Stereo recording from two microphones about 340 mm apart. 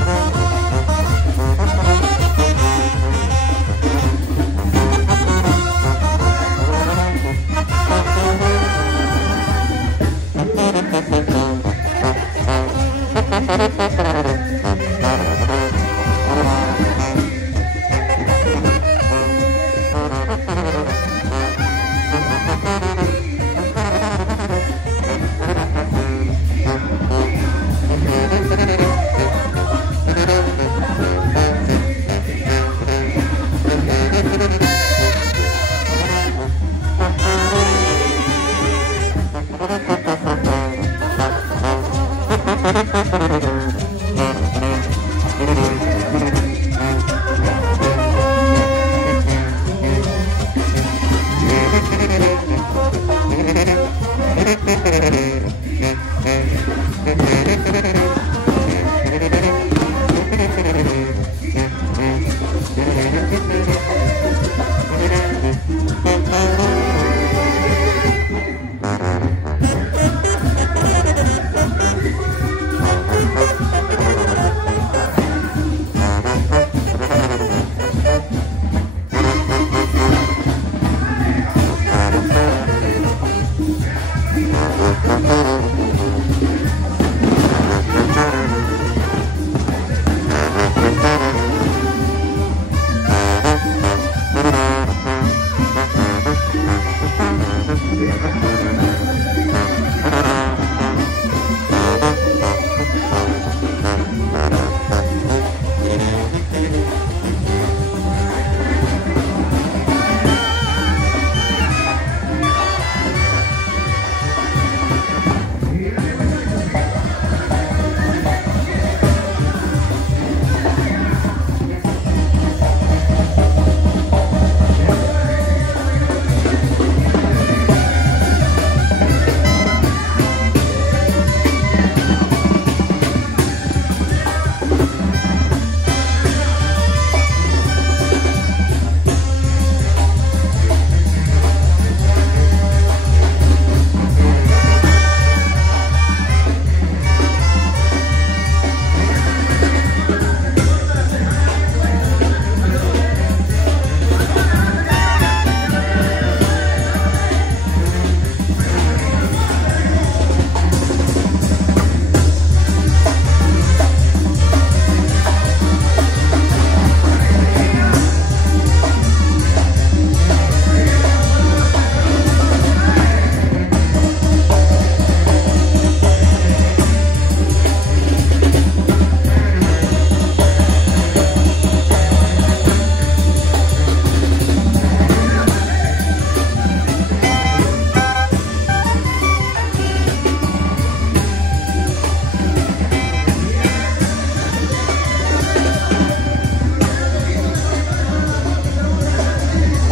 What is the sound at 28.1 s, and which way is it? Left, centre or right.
Music, left.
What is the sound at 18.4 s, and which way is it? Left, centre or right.
Music, right.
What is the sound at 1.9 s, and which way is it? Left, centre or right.
Music, centre.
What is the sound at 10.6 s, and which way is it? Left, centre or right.
Music, centre.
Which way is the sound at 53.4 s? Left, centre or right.
Left.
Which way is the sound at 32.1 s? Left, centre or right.
Left.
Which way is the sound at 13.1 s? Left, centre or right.
Centre.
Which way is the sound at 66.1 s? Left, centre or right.
Centre.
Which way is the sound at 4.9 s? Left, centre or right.
Centre.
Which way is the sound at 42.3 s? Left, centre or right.
Centre.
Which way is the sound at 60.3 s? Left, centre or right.
Left.